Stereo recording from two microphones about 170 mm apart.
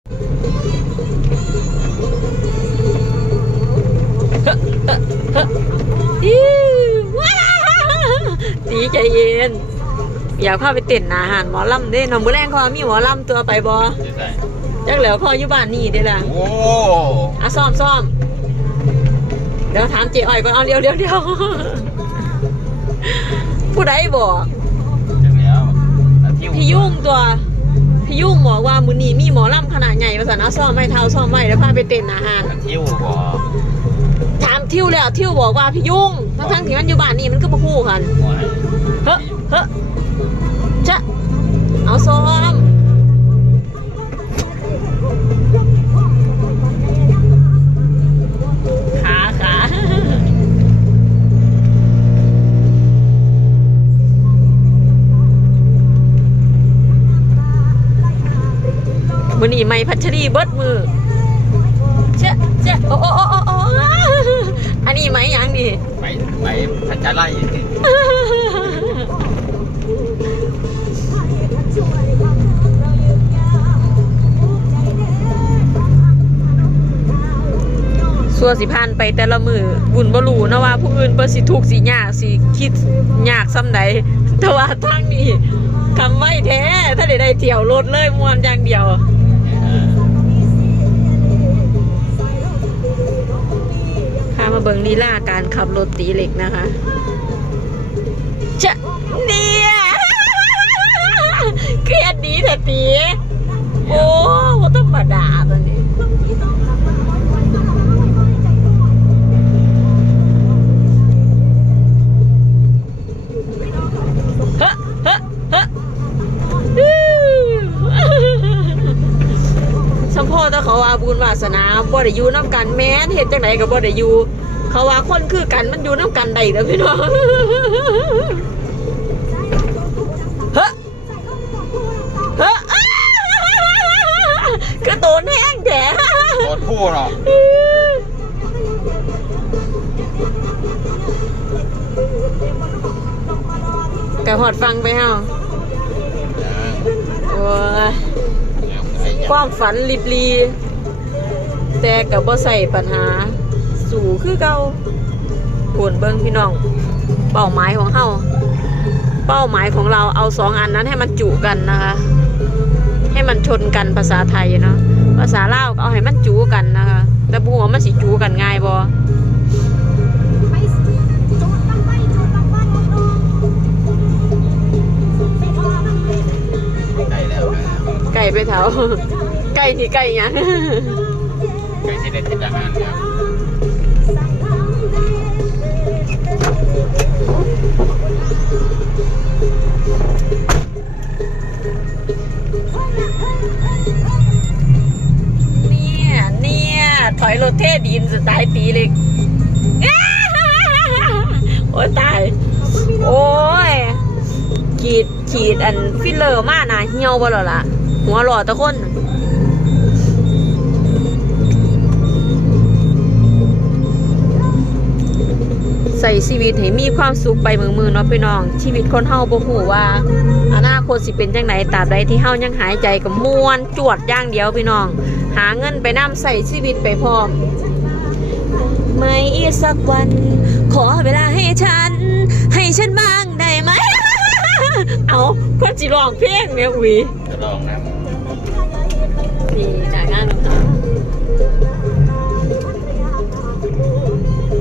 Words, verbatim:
ตีใจเย็นอยากพาไปเต้นอาหารหมอลำเด้น้องมือแรงคอมีหมอลำตัวไปบ่จักเหลียวคออยู่บ้านนี่เด้ล่ะโอ้อ่ะซ้อมซ้อมเดี๋ยวถามเจ๊อ้อยก่อนเอาเดี๋ยวเดี๋ยวเดี๋ยวผู้ใดบอกพี่ยุ่งตัวพี่ยุ่งบอกว่ามื้อนี้มีหมอลำขนาดใหญ่ภาษาหน้าซ้อมไม่เท่าซ้อมไม่แล้วพาไปเต้นอาหารทิวบอกถามทิวแล้วทิวบอกว่าพี่ยุ่งทั้งทั้งที่มันอยู่บ้านนี่มันก็มาคู่กันเฮ้เฮ้จะเอาซ้อมขาขามื้อนี้ไม่พัชรีเบิดมือเจ๊เจ๊โอ้โอ้โอ้โอ้อันนี้ไหมยังดิไหมไหมพัชรีสัวสิพันไปแต่ละมือบุญบลูนะว่าผู้อื่นเปิดสิถูกสิยากสิคิดยากซ้ำใดแต่ว่าทางนี้คำไม่แท้ถ้าได้ได้เที่ยวรถเลยมวนอย่างเดียวข้ามาเบิ่งลีลาการขับรถตีเหล็กนะคะจะเนี่ยเครียดดีแต่ตีโอ้ธรรมดาตอนนี้สัมพ่อถ้าเขาว่าบุญวาสนาบ่ได้อยู่น้ำกันแม้นเหตุจังไหนกับบ่ได้อยู่เขาว่าคนคือกันมันอยู่น้ำกันได้เด้อพี่น้องเฮ้เฮ้ก็โดนแห้งแท้โดนพูดหรอแกหอดฟังไปเฮาโอ้ความฝันลิบลีแต่กับบ่ใส่ปัญหาสู่คือเก่าผลเบิ้งพี่น้องเป้าหมายของเฮาเป้าหมายของเราเอาสองอันนั้นให้มันจุกันนะคะให้มันชนกันภาษาไทยเนาะภาษาลาวก็เอาให้มันจุกันนะคะแต่บัวมันสิจุกันง่ายบ่ไก่ไปเถาไก่ที่ไก่ยังไก่ที่ได้ติดอาหารครับเนี่ยเนี่ยถอยรถเท่ดินสไตล์ตีเล็กโอ้ตายโอ้ยขีดขีดอันฟิลเลอร์มากนะเหี่ยวบ่หรอล่ะหัวหล่อตะคนใส่ชีวิตให้มีความสุขไปมือมือเนาะพี่น้องชีวิตคนเฮาบ่ฮู้ว่าอนาคตสิเป็นจังไดตราบใดที่เฮายังหายใจกับม่วนจวดอย่างเดียวพี่น้องหาเงินไปนำใส่ชีวิตไปพร้อมไม่สักวันขอเวลาให้ฉันให้ฉันบ้างได้ไหมเอาก็จีร้องเพลงเนี่ยอุ้ยจะร้องนะนี่จากงานของเขา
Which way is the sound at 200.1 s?
45° right (ahead or behind).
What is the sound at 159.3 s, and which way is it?
Speech, 10° right (ahead or behind).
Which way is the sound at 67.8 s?
25° right (ahead or behind).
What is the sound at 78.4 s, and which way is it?
Speech, 20° left (ahead or behind).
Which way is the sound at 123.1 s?
30° right (ahead or behind).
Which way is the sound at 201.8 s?
40° right (ahead or behind).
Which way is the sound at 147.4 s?
30° right (ahead or behind).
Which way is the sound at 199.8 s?
50° right (ahead or behind).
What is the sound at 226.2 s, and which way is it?
A woman's voice, 25° right (ahead or behind).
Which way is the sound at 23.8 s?
20° right (ahead or behind).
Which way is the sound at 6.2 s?
35° right (ahead or behind).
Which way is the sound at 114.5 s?
35° right (ahead or behind).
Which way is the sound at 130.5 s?
25° right (ahead or behind).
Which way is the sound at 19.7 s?
30° right (ahead or behind).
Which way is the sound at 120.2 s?
35° right (ahead or behind).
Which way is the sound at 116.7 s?
40° right (ahead or behind).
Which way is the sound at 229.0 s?
35° right (ahead or behind).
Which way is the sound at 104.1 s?
30° right (ahead or behind).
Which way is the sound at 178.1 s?
25° right (ahead or behind).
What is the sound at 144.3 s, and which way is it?
Speech, 25° right (ahead or behind).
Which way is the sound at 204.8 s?
20° right (ahead or behind).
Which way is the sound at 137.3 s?
40° right (ahead or behind).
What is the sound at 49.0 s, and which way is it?
Vehicle, 45° right (ahead or behind).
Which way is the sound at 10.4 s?
5° right (ahead or behind).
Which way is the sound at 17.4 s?
35° right (ahead or behind).